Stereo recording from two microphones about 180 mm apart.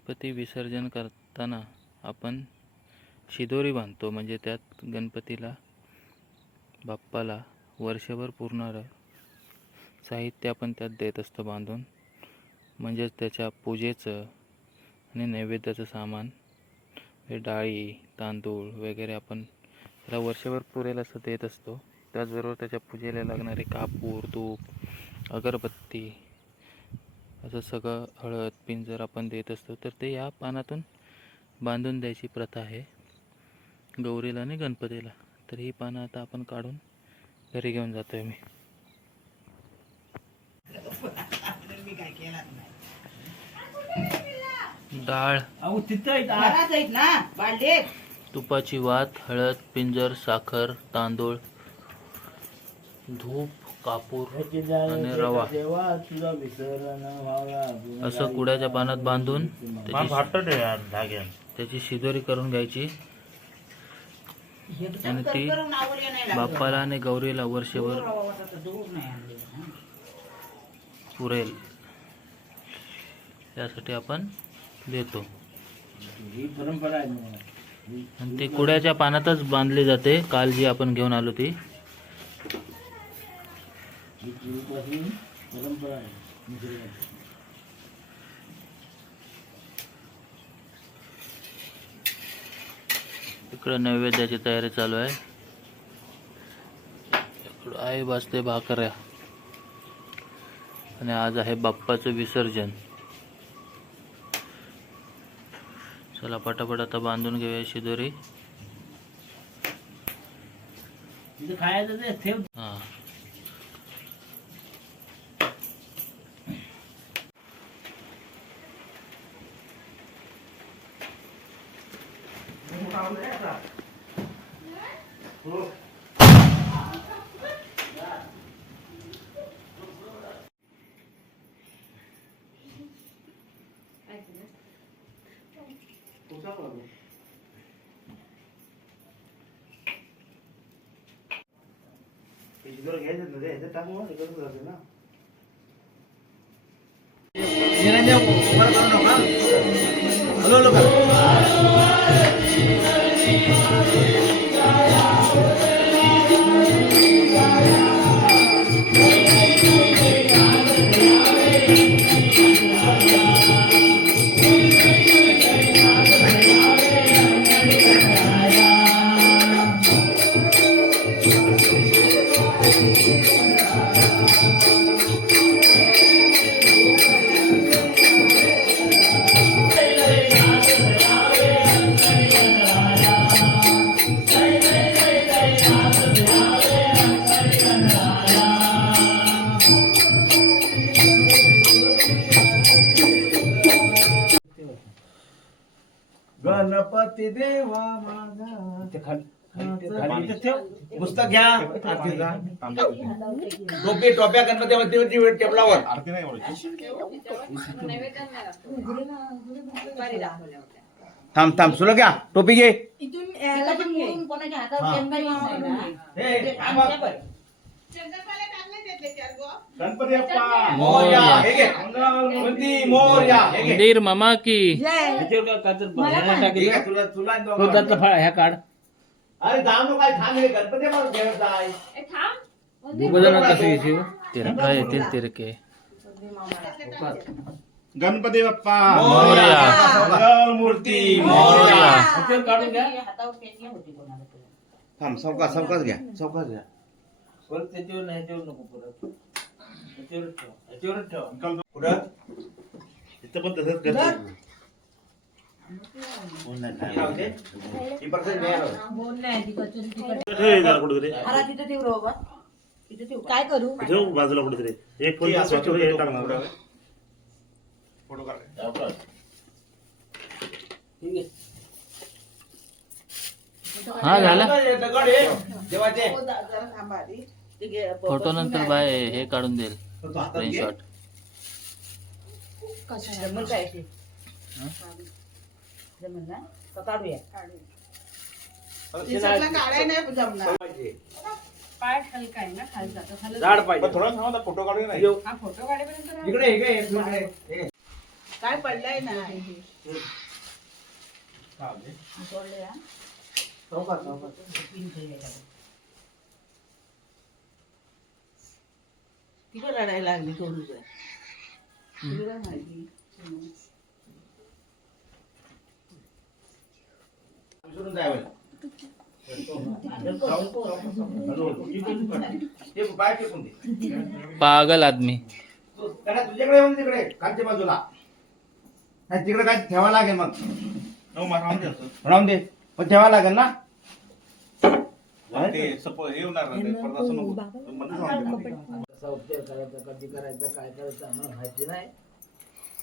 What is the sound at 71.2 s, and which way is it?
Speech, 10° right (ahead or behind).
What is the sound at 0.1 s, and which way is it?
Speech, 5° right (ahead or behind).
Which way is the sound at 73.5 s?
5° right (ahead or behind).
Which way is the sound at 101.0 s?
15° right (ahead or behind).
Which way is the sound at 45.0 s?
5° right (ahead or behind).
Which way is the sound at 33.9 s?
5° right (ahead or behind).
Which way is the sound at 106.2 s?
5° right (ahead or behind).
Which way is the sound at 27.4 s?
10° right (ahead or behind).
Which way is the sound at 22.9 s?
15° right (ahead or behind).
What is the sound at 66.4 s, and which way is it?
Speech, 15° right (ahead or behind).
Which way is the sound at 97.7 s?
25° right (ahead or behind).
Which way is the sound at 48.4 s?
5° right (ahead or behind).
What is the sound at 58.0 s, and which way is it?
Speech, 5° right (ahead or behind).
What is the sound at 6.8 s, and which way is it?
Speech, 10° right (ahead or behind).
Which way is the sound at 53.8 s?
Centre (ahead or behind).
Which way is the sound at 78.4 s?
Centre (ahead or behind).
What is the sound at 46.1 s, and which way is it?
Speech, 55° right (ahead or behind).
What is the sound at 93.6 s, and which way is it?
A man's voice, 10° right (ahead or behind).